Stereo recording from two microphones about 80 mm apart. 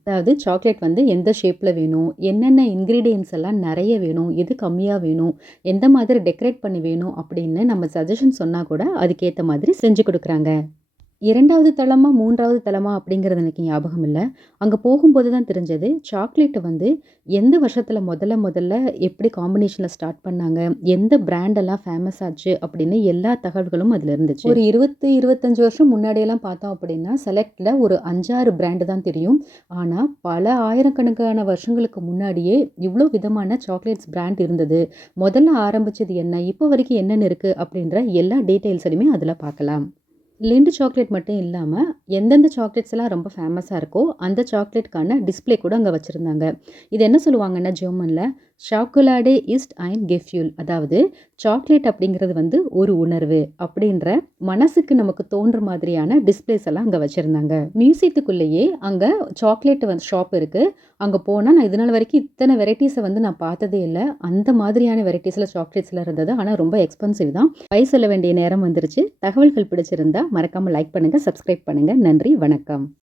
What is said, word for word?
அதாவது சாக்லேட் வந்து எந்த ஷேப்பில் வேணும், என்னென்ன இன்க்ரீடியன்ட்ஸ் எல்லாம் நிறைய வேணும், எது கம்மியாக வேணும், எந்த மாதிரி டெக்கரேட் பண்ணி வேணும் அப்படின்னு நம்ம சஜஷன் சொன்னால் கூட அதுக்கேற்ற மாதிரி செஞ்சு கொடுக்குறாங்க. இரண்டாவது தளமா மூன்றாவது தளமா அப்படிங்கிறது எனக்கு ஞாபகம் இல்லை. அங்கே போகும்போது தான் தெரிஞ்சது சாக்லேட்டை வந்து எந்த வருஷத்தில் முதல்ல முதல்ல எப்படி காம்பினேஷனில் ஸ்டார்ட் பண்ணாங்க, எந்த பிராண்டெல்லாம் ஃபேமஸ் ஆச்சு அப்படின்னு எல்லா தகவல்களும் அதில் இருந்துச்சு. ஒரு இருபத்து இருபத்தஞ்சு வருஷம் முன்னாடியெல்லாம் பார்த்தோம் அப்படின்னா செலக்டில் ஒரு அஞ்சாறு பிராண்டு தான் தெரியும். ஆனால் பல ஆயிரக்கணக்கான வருஷங்களுக்கு முன்னாடியே இவ்வளோ விதமான சாக்லேட்ஸ் பிராண்ட் இருந்தது. முதல்ல ஆரம்பித்தது என்ன, இப்போ வரைக்கும் என்னென்ன இருக்குது அப்படின்ற எல்லா டீட்டெயில்ஸையுமே அதில் பார்க்கலாம். லிண்டு சாக்லேட் மட்டும் இல்லாமல் எந்தெந்த சாக்லேட்ஸ் எல்லாம் ரொம்ப ஃபேமஸாக இருக்கோ அந்த சாக்லேட்கான டிஸ்பிளே கூட அங்கே வச்சுருந்தாங்க. இது என்ன சொல்லுவாங்கன்னா ஜெர்மனில் சாக்குலாடே இஸ்ட் ஐன் கெஃப்யூல், அதாவது சாக்லேட் அப்படிங்கிறது வந்து ஒரு உணர்வு அப்படின்ற மனசுக்கு நமக்கு தோன்ற மாதிரியான டிஸ்பிளேஸ் எல்லாம் அங்கே வச்சுருந்தாங்க. மியூசியத்துக்குள்ளேயே அங்கே சாக்லேட் வந்து ஷாப் இருக்குது. அங்கே போனால் நான் இதனால் வரைக்கும் இத்தனை வெரைட்டிஸை வந்து நான் பார்த்ததே இல்லை. அந்த மாதிரியான வெரைட்டிஸில் சாக்லேட்ஸில் இருந்தது. ஆனால் ரொம்ப எக்ஸ்பென்சிவ் தான். பை சொல்ல வேண்டிய நேரம் வந்துருச்சு. தகவல்கள் பிடிச்சிருந்தா மறக்காமல் லைக் பண்ணுங்கள், சப்ஸ்கிரைப் பண்ணுங்கள். நன்றி, வணக்கம்.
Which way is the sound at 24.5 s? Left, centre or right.
Right.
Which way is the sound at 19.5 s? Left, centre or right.
Centre.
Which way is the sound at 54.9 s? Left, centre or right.
Right.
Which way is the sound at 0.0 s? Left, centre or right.
Right.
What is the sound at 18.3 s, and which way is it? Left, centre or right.
Speech, centre.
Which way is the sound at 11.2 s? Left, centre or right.
Right.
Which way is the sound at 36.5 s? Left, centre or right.
Right.